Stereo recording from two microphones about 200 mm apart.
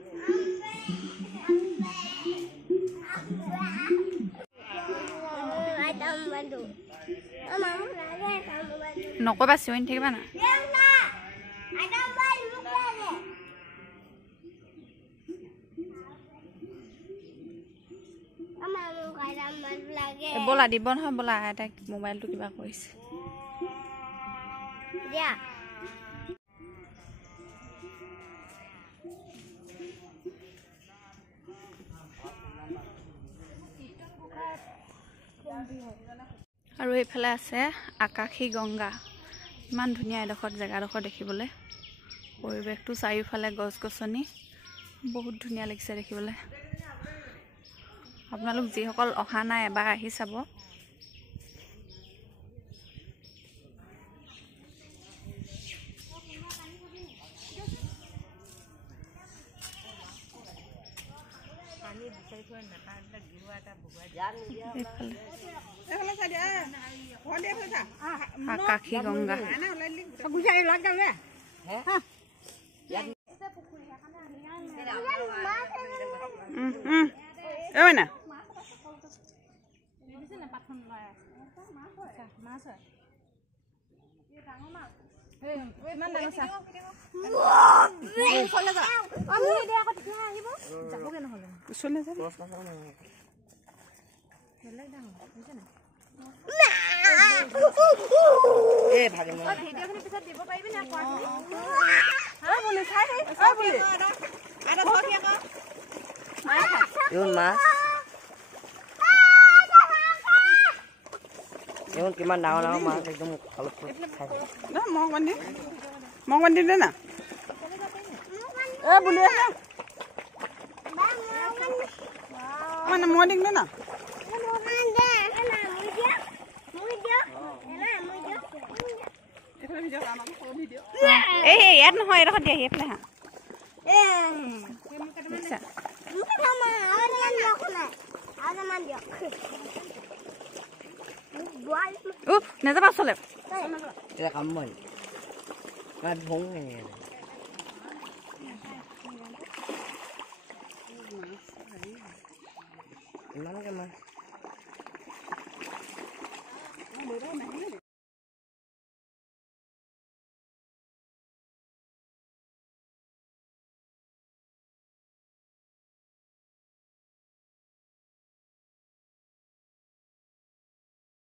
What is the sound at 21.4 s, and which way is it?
A woman's voice, 20° right (ahead or behind).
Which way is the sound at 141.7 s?
5° right (ahead or behind).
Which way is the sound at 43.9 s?
5° right (ahead or behind).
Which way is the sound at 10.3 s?
25° left (ahead or behind).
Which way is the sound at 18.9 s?
30° right (ahead or behind).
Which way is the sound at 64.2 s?
Centre (ahead or behind).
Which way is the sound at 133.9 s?
50° left (ahead or behind).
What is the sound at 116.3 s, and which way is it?
Speech, 10° right (ahead or behind).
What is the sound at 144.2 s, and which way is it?
Speech, 15° left (ahead or behind).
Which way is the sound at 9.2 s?
Centre (ahead or behind).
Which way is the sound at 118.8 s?
20° right (ahead or behind).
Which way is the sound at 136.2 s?
30° left (ahead or behind).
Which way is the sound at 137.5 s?
15° left (ahead or behind).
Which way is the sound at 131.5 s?
5° right (ahead or behind).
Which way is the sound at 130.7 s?
40° left (ahead or behind).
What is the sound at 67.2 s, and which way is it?
Speech, 35° left (ahead or behind).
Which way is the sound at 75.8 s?
5° right (ahead or behind).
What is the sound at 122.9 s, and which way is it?
Speech, 5° left (ahead or behind).